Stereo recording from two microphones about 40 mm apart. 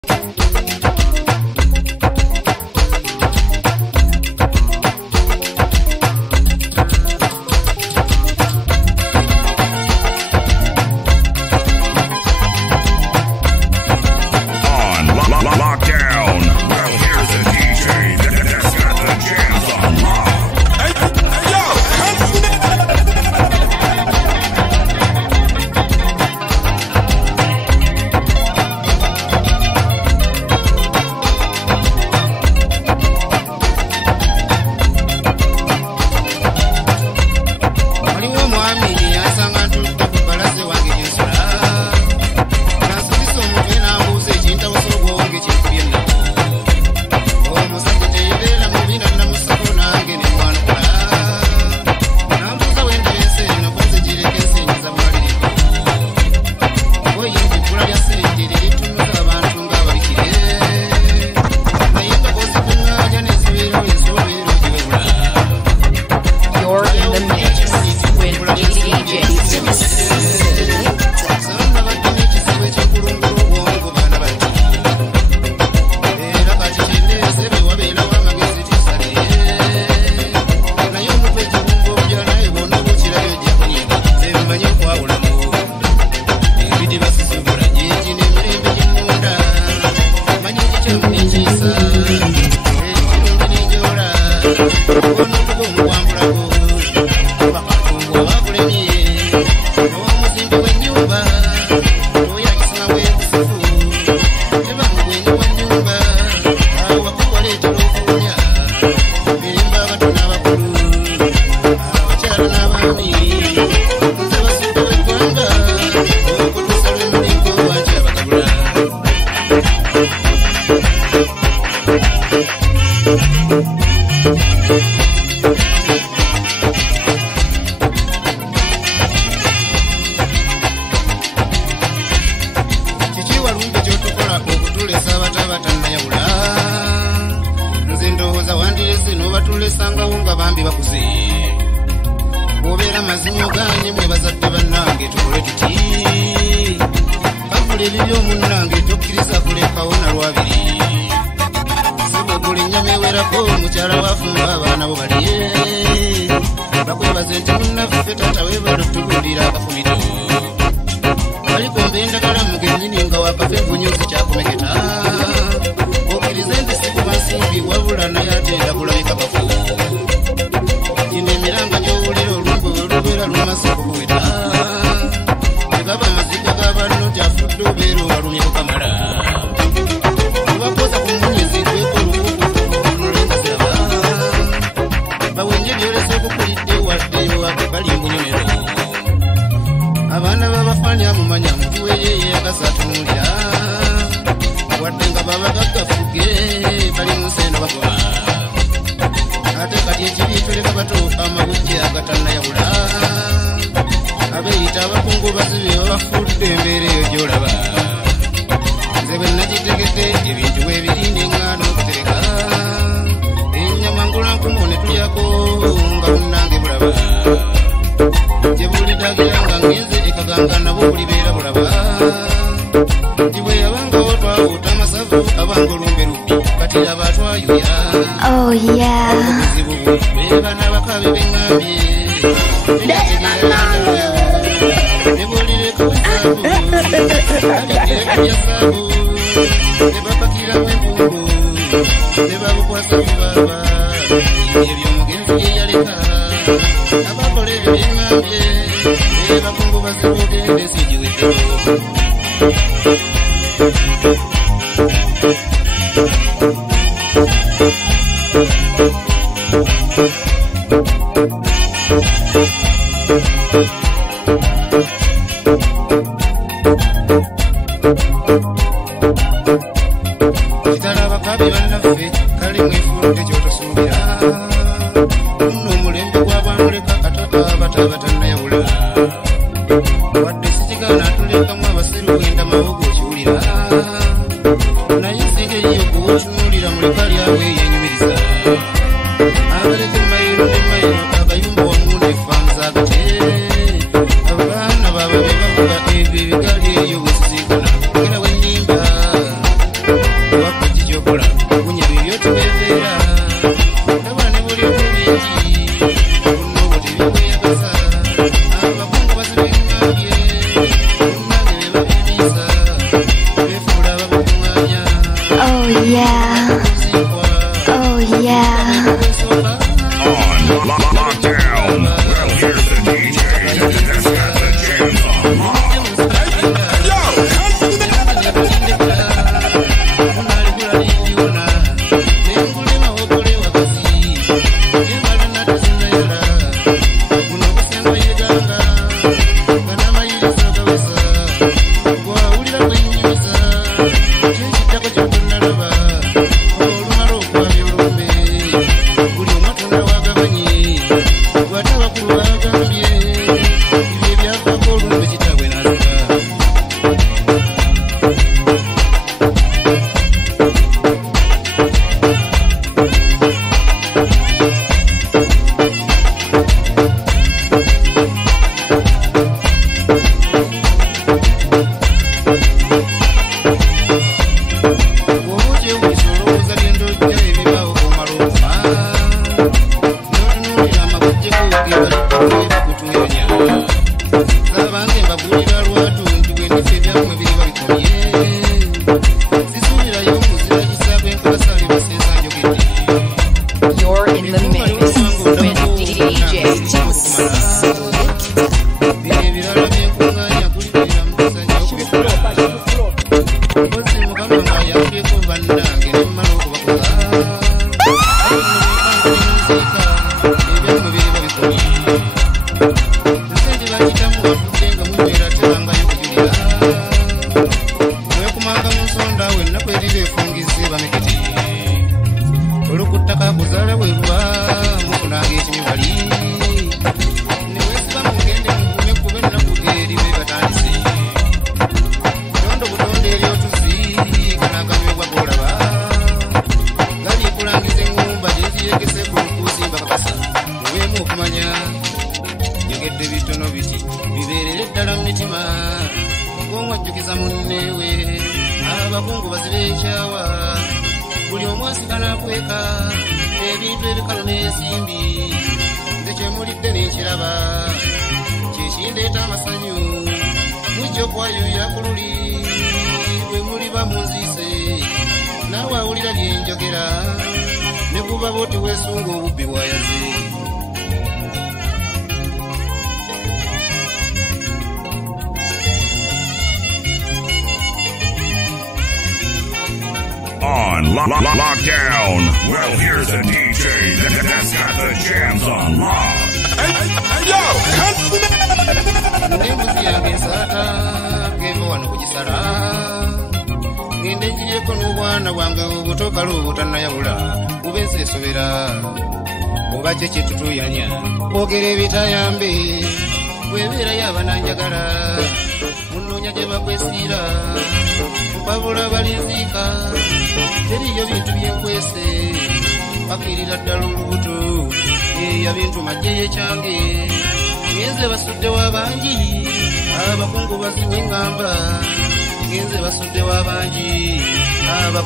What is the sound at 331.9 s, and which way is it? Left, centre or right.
Music, right.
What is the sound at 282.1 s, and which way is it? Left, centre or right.
Music, right.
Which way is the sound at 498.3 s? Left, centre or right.
Right.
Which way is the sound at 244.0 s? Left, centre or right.
Right.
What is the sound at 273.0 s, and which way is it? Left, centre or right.
Music, right.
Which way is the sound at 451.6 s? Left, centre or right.
Right.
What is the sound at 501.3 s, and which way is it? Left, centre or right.
Music, right.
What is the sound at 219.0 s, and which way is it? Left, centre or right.
Music, right.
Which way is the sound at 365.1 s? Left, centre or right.
Centre.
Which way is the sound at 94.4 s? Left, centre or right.
Right.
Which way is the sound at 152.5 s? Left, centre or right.
Right.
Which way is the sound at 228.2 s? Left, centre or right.
Centre.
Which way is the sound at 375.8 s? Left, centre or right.
Centre.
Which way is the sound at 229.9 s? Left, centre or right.
Right.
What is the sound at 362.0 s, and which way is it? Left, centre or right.
Music, centre.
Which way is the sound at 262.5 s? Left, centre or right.
Right.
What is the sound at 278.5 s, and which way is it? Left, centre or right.
Music, right.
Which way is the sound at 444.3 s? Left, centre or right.
Right.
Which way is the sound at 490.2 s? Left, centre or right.
Right.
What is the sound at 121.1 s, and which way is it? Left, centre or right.
Music, centre.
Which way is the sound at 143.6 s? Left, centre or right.
Right.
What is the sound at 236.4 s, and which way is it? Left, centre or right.
Music, centre.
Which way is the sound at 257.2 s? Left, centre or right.
Right.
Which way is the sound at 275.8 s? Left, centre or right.
Right.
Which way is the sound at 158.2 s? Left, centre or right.
Right.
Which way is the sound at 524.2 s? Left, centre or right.
Right.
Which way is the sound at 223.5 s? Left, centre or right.
Right.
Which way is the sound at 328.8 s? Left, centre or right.
Right.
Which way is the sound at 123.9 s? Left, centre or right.
Right.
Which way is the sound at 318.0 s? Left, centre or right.
Centre.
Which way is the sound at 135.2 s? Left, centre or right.
Centre.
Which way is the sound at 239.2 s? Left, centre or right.
Right.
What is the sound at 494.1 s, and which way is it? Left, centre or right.
Music, right.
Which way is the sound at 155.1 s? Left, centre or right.
Right.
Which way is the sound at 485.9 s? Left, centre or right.
Right.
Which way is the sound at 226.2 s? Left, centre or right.
Right.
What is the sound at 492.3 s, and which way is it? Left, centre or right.
Music, right.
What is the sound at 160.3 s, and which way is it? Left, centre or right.
Music, centre.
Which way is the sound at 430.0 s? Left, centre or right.
Centre.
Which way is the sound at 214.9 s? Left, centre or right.
Right.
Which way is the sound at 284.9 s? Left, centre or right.
Right.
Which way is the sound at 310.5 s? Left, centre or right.
Right.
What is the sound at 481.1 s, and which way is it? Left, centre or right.
Music, right.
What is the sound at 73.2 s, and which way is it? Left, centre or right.
Music, centre.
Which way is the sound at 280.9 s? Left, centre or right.
Right.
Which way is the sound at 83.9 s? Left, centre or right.
Centre.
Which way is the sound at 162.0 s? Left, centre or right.
Right.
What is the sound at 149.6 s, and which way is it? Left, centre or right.
Music, centre.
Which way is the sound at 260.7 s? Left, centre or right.
Centre.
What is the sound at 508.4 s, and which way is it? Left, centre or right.
Music, right.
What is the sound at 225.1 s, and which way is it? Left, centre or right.
Music, centre.